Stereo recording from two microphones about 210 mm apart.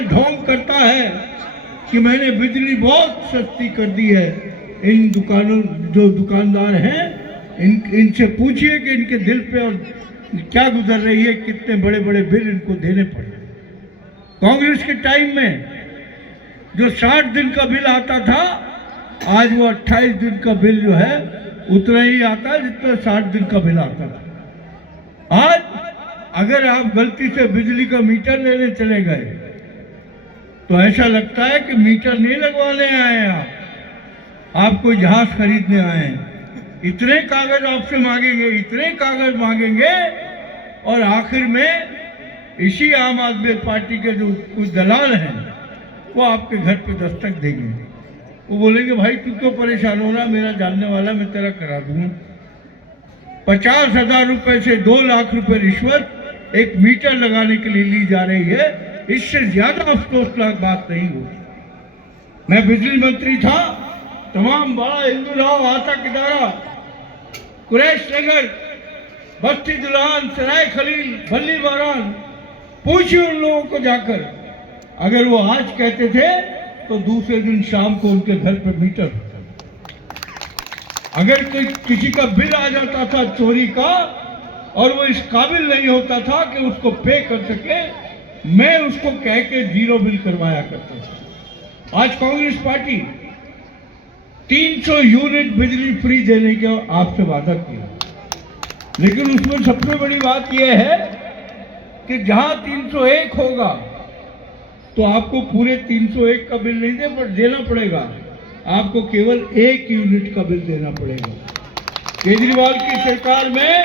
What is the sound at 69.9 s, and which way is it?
A man's voice, 55° right (ahead or behind).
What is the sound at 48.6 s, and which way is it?
A man's voice, 55° right (ahead or behind).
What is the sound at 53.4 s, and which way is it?
A man's voice, 55° right (ahead or behind).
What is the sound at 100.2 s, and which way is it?
A man's voice, 10° right (ahead or behind).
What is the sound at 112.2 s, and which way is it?
Speech, 45° left (ahead or behind).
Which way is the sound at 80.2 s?
40° left (ahead or behind).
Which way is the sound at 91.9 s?
30° right (ahead or behind).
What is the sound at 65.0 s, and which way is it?
A man's voice, 50° right (ahead or behind).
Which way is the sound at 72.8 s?
50° right (ahead or behind).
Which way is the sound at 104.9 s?
40° right (ahead or behind).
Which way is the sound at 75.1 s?
30° right (ahead or behind).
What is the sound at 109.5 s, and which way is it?
A man's voice, 45° right (ahead or behind).